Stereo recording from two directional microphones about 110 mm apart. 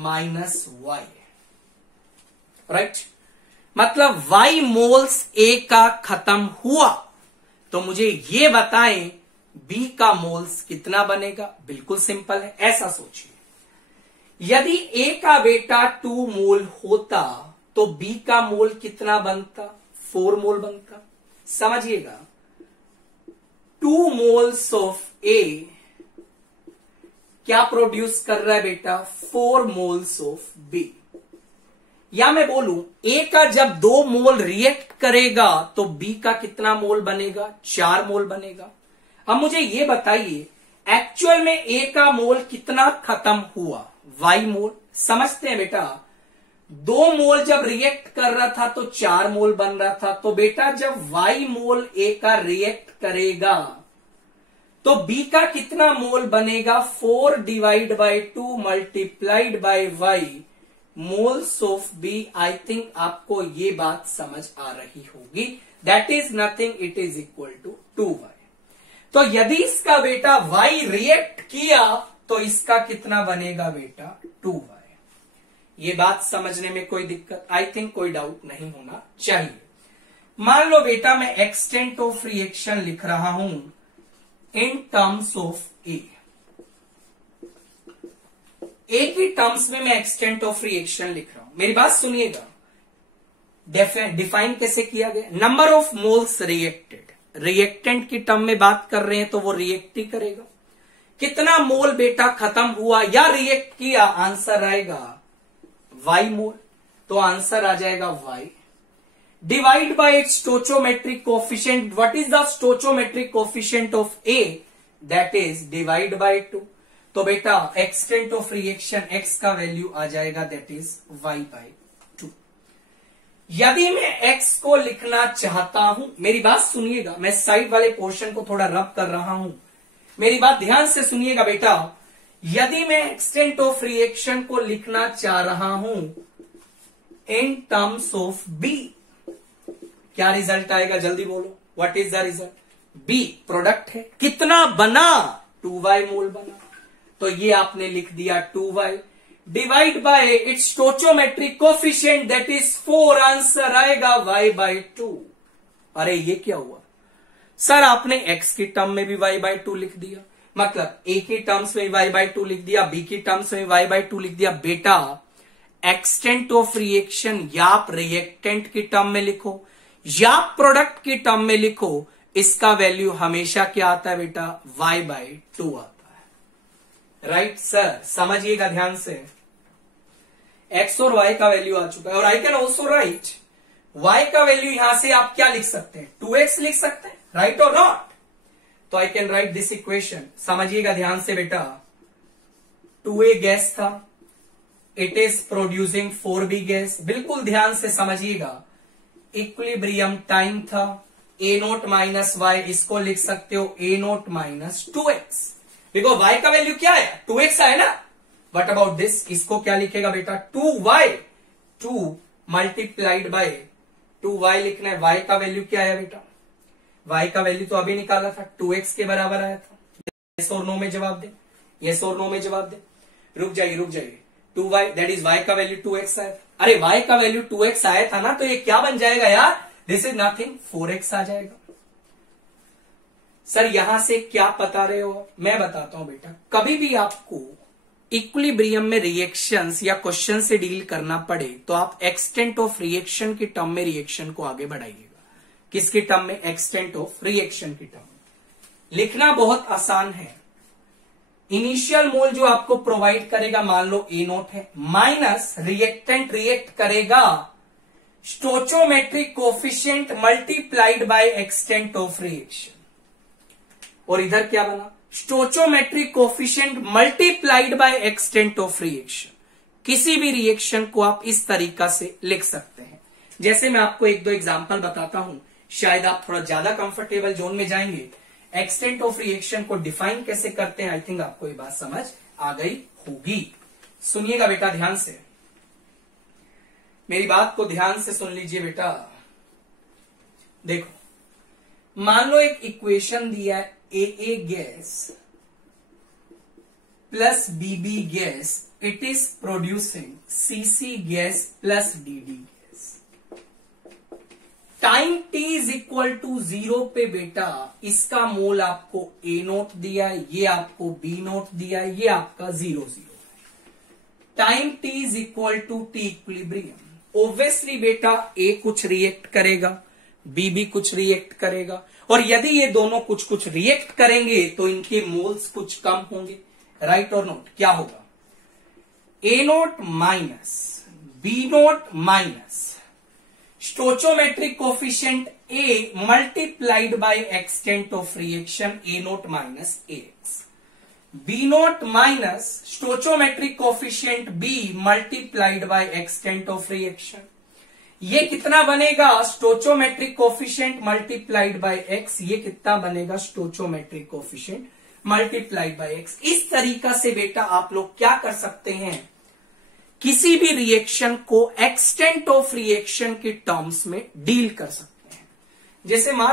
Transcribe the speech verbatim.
Minus Y, right. मतलब y moles A का खत्म हुआ तो मुझे ये बताएं B का मोल्स कितना बनेगा। बिल्कुल सिंपल है, ऐसा सोचिए, यदि A का बेटा टू मोल होता तो B का मोल कितना बनता, फोर मोल बनता। समझिएगा, टू मोल्स ऑफ A क्या प्रोड्यूस कर रहा है बेटा, फोर मोल्स ऑफ B। या मैं बोलूं A का जब दो मोल रिएक्ट करेगा तो B का कितना मोल बनेगा, चार मोल बनेगा। अब मुझे ये बताइए एक्चुअल में A का मोल कितना खत्म हुआ, Y मोल। समझते हैं बेटा, दो मोल जब रिएक्ट कर रहा था तो चार मोल बन रहा था, तो बेटा जब Y मोल A का रिएक्ट करेगा तो B का कितना मोल बनेगा, four divide by two multiplied by Y moles of B। I think आपको ये बात समझ आ रही होगी। That is nothing, it is equal to to Y. तो यदि इसका बेटा Y रिएक्ट किया तो इसका कितना बनेगा बेटा, टू वाई। ये बात समझने में कोई दिक्कत, आई थिंक कोई डाउट नहीं होना चाहिए। मान लो बेटा मैं एक्सटेंट ऑफ रिएक्शन लिख रहा हूं in terms of A। A की टर्म्स में मैं एक्सटेंट ऑफ रिएक्शन लिख रहा हूं। मेरी बात सुनिएगा, डिफाइन कैसे किया गया, number of moles reacted. Reactant की टर्म में बात कर रहे हैं तो वो रिएक्ट ही करेगा। कितना मोल बेटा खत्म हुआ या रिएक्ट किया, आंसर आएगा Y मोल, तो आंसर आ जाएगा Y divide by it's stoichiometric coefficient. What is the stoichiometric coefficient of A, that is divide by two. तो बेटा एक्सटेंट ऑफ रिएक्शन X का वैल्यू आ जाएगा that is Y by two. यदि मैं X को लिखना चाहता हूं, मेरी बात सुनिएगा, मैं साइड वाले पोर्शन को थोड़ा रब कर रहा हूं, मेरी बात ध्यान से सुनिएगा बेटा। यदि मैं एक्सटेंट ऑफ रिएक्शन को लिखना चाह रहा हूं इन टर्म्स ऑफ B, क्या रिजल्ट आएगा, जल्दी बोलो, what is the result, B product है, कितना बना, टू वाई मोल बना। तो ये आपने लिख दिया to Y divide by it's stoichiometric coefficient that is four, answer आएगा Y बाई टू। अरे ये क्या हुआ सर, आपने X की टर्म में भी Y बाई टू लिख दिया, मतलब A की टर्म्स में Y बाई टू लिख दिया, B की टर्म्स में Y बाई टू लिख दिया। बेटा एक्सटेंट ऑफ रिएक्शन या आप रिएक्टेंट की टर्म में लिखो या प्रोडक्ट की टर्म में लिखो, इसका वैल्यू हमेशा क्या आता है बेटा, Y बाई टू आता है, राइट सर। समझिएगा ध्यान से, X और Y का वैल्यू आ चुका है। और I can also right Y का वैल्यू यहां से आप क्या लिख सकते हैं, टू एक्स लिख सकते हैं, राइट और नॉट। तो I can write this equation. समझिएगा ध्यान से बेटा, टू ए गैस था, it is producing four B gas. बिल्कुल ध्यान से समझिएगा, इक्विलिब्रियम टाइम था, ए नोट माइनस वाई, इसको लिख सकते हो ए note minus two x, because why का वैल्यू क्या है, टू एक्स है ना। व्हाट अबाउट दिस, इसको क्या लिखेगा बेटा, to Y, two multiplied by two Y लिखना है। वाई का वैल्यू क्या है बेटा, वाई का वैल्यू तो अभी निकाला था, टू एक्स के बराबर आया था। यस और नो में जवाब दे, यस और नो में जवाब दे। रुक जाइए रुक जाइए, to Y that is why का वैल्यू टू एक्स आया था। अरे वाई का वैल्यू टू एक्स आया था ना, तो ये क्या बन जाएगा यार, this is nothing, four x आ जाएगा। सर यहां से क्या बता रहे हो, मैं बताता हूं बेटा, कभी भी आपको इक्विलिब्रियम में रिएक्शंस या क्वेश्चन से डील करना पड़े तो आप एक्सटेंट ऑफ रिएक्शन की टर्म में रिएक्शन को आगे बढ़ाइएगा। किसकी टर्म में, एक्सटेंट ऑफ रिएक्शन की टर्म में। लिखना बहुत आसान है, इनिशियल मोल जो आपको प्रोवाइड करेगा, मान लो ए नोट है, माइनस रिएक्टेंट रिएक्ट करेगा stoichiometric coefficient multiplied by extent of reaction. और इधर क्या बना, stoichiometric coefficient multiplied by extent of reaction. किसी भी रिएक्शन को आप इस तरीका से लिख सकते हैं। जैसे मैं आपको एक दो एग्जांपल बताता हूं, शायद आप थोड़ा ज्यादा कंफर्टेबल जोन में जाएंगे। एक्सटेंट ऑफ रिएक्शन को डिफाइन कैसे करते हैं, आई थिंक आपको ये बात समझ आ गई होगी। सुनिएगा बेटा ध्यान से, मेरी बात को ध्यान से सुन लीजिए बेटा। देखो मान लो एक इक्वेशन दिया है, ए ए gas plus B B gas, it is producing C C gas plus D D gas. Time T is equal to zero पे बेटा इसका मोल आपको ए नोट दिया है, ये आपको बी नोट दिया है, ये आपका जीरो जीरो है। Time T is equal to T equilibrium. Obviously बेटा ए कुछ रिएक्ट करेगा, बी भी कुछ रिएक्ट करेगा, और यदि ये दोनों कुछ कुछ रिएक्ट करेंगे तो इनके मोल्स कुछ कम होंगे, राइट और नोट। क्या होगा, ए note minus B note minus stoichiometric coefficient A multiplied by extent of reaction A note minus A x, B note minus stoichiometric coefficient B multiplied by extent of reaction. ये कितना बनेगा, stoichiometric coefficient multiplied by x, ये कितना बनेगा, stoichiometric coefficient multiplied by x. इस तरीका से बेटा आप लोग क्या कर सकते हैं, किसी भी रिएक्शन को एक्सटेंट ऑफ रिएक्शन की टर्म्स में डील कर सकते हैं। जैसे मान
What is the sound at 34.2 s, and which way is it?
A woman's voice, centre (ahead or behind).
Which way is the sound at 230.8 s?
Centre (ahead or behind).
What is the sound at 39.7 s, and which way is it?
A woman's voice, 20° left (ahead or behind).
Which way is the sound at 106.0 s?
Centre (ahead or behind).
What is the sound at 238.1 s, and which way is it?
Speech, centre (ahead or behind).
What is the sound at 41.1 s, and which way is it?
Speech, 15° left (ahead or behind).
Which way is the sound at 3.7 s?
15° right (ahead or behind).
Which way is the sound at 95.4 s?
5° right (ahead or behind).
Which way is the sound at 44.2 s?
5° left (ahead or behind).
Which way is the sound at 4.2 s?
Centre (ahead or behind).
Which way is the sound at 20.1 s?
10° left (ahead or behind).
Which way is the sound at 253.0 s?
40° right (ahead or behind).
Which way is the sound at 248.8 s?
55° right (ahead or behind).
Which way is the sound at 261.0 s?
20° right (ahead or behind).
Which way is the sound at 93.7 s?
35° right (ahead or behind).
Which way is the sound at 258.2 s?
25° right (ahead or behind).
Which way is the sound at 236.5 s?
30° right (ahead or behind).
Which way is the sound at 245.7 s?
15° right (ahead or behind).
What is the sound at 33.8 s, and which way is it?
A woman's voice, 25° left (ahead or behind).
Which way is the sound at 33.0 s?
45° left (ahead or behind).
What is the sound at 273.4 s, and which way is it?
Speech, 90° right.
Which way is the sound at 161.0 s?
Centre (ahead or behind).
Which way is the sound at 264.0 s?
20° right (ahead or behind).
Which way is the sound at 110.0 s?
25° left (ahead or behind).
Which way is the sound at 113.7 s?
Centre (ahead or behind).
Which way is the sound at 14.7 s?
Centre (ahead or behind).